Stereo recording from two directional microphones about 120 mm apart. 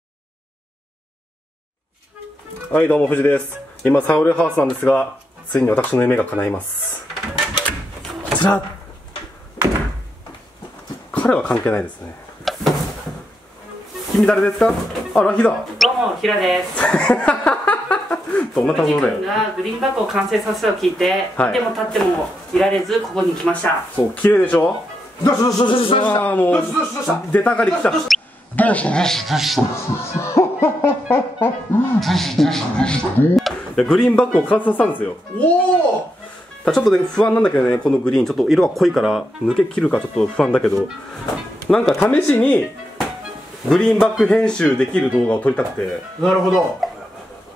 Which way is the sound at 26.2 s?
15° left (ahead or behind).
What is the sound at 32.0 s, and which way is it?
Speech, centre (ahead or behind).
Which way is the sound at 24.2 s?
15° left (ahead or behind).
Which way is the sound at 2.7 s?
15° left (ahead or behind).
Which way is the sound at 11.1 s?
10° left (ahead or behind).